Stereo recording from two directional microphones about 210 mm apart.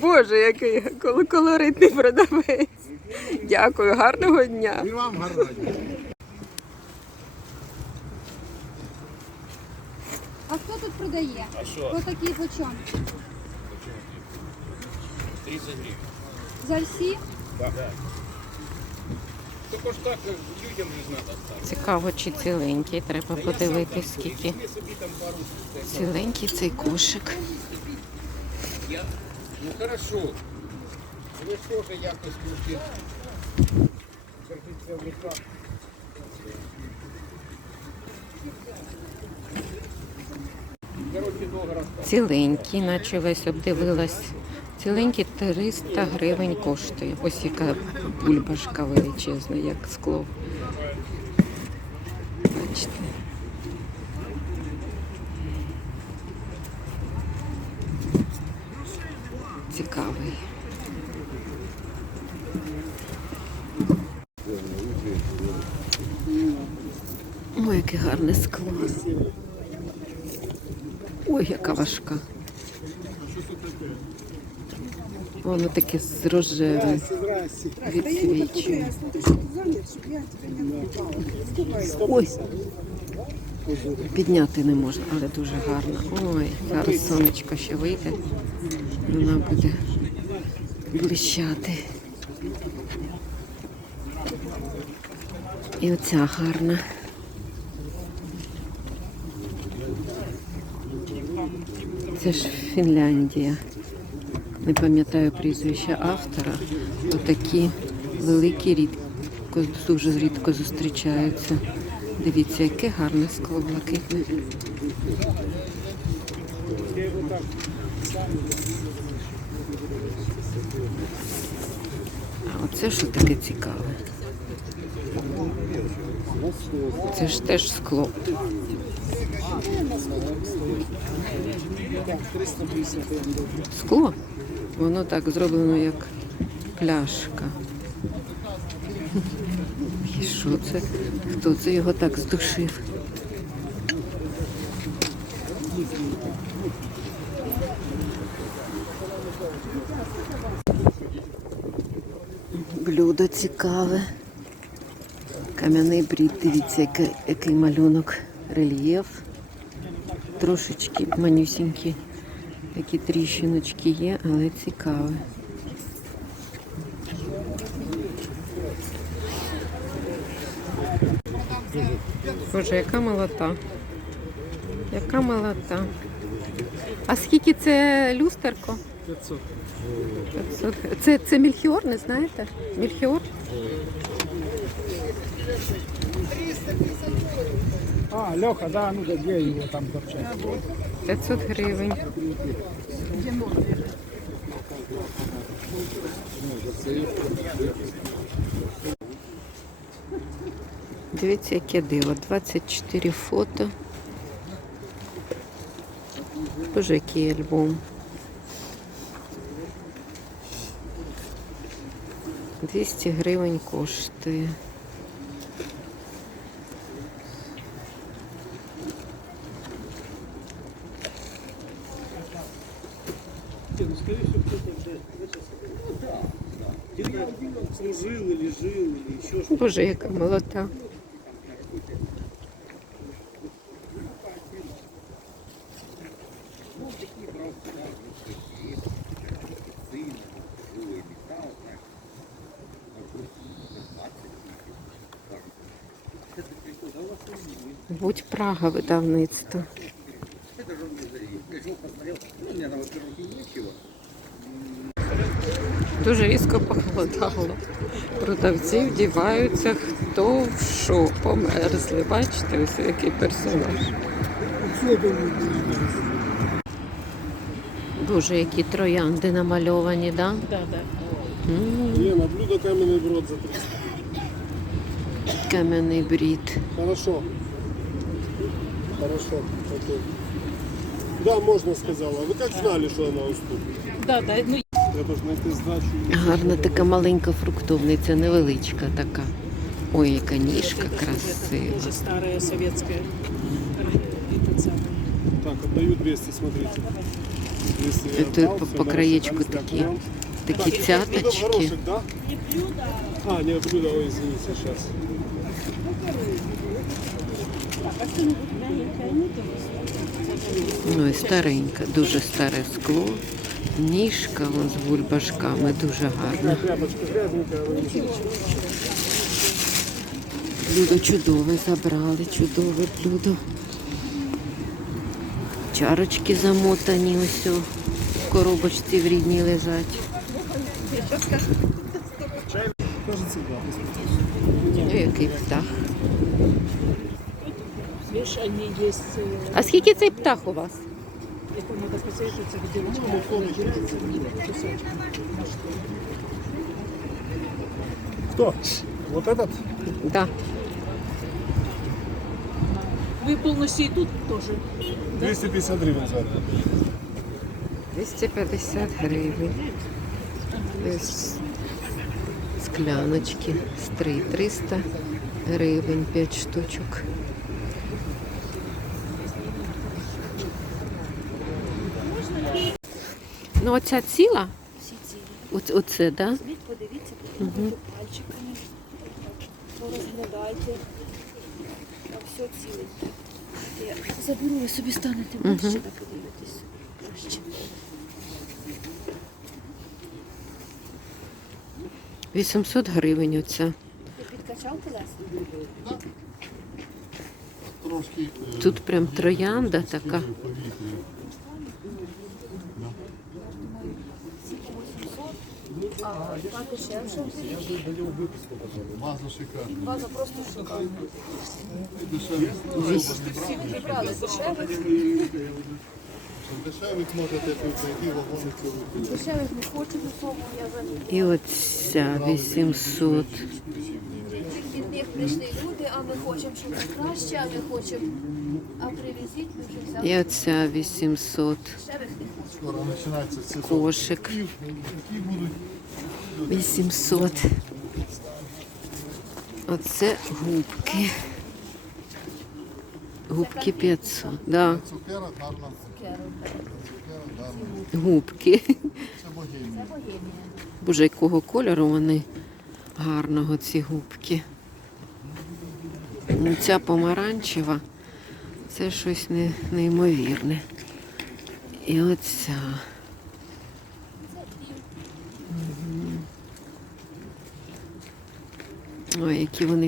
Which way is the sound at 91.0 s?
5° right (ahead or behind).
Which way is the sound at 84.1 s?
10° right (ahead or behind).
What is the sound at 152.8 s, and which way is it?
Speech, 15° right (ahead or behind).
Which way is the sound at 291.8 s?
40° left (ahead or behind).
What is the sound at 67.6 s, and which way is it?
Speech, 5° right (ahead or behind).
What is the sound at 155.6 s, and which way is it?
Speech, 10° right (ahead or behind).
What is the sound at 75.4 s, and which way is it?
Speech, 5° right (ahead or behind).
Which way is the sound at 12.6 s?
25° right (ahead or behind).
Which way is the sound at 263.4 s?
50° left (ahead or behind).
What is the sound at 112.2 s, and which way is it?
Speech, 5° right (ahead or behind).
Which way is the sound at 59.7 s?
5° right (ahead or behind).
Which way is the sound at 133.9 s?
5° right (ahead or behind).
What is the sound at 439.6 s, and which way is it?
Speech, 5° left (ahead or behind).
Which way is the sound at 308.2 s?
40° left (ahead or behind).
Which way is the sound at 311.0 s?
5° right (ahead or behind).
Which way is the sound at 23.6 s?
Centre (ahead or behind).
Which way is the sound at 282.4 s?
20° right (ahead or behind).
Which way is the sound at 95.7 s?
5° right (ahead or behind).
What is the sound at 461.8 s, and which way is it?
Speech, 5° right (ahead or behind).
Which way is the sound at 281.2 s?
25° right (ahead or behind).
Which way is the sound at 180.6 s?
5° left (ahead or behind).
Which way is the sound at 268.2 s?
Centre (ahead or behind).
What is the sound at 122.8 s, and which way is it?
Speech, 5° right (ahead or behind).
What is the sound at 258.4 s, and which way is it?
Speech, centre (ahead or behind).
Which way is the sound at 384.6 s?
45° right (ahead or behind).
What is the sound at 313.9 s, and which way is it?
Speech, 5° right (ahead or behind).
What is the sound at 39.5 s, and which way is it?
Vehicle, 40° right (ahead or behind).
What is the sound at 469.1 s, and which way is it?
Speech, 5° right (ahead or behind).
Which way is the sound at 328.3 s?
10° right (ahead or behind).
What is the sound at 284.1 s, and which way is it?
Speech, 30° left (ahead or behind).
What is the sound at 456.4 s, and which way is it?
Speech, centre (ahead or behind).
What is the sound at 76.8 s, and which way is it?
Speech, 35° right (ahead or behind).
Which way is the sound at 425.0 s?
40° left (ahead or behind).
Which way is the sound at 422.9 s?
10° right (ahead or behind).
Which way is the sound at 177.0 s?
5° left (ahead or behind).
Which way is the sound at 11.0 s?
20° right (ahead or behind).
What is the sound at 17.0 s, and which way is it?
Speech, 5° left (ahead or behind).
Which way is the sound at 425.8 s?
40° left (ahead or behind).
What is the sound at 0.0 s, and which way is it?
Speech, centre (ahead or behind).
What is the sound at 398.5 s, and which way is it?
Speech, 5° right (ahead or behind).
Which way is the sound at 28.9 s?
50° right (ahead or behind).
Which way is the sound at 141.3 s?
5° right (ahead or behind).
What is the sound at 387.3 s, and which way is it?
Speech, 40° right (ahead or behind).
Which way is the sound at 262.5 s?
50° left (ahead or behind).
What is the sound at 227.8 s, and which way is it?
Vehicle, 40° left (ahead or behind).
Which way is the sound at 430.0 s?
Centre (ahead or behind).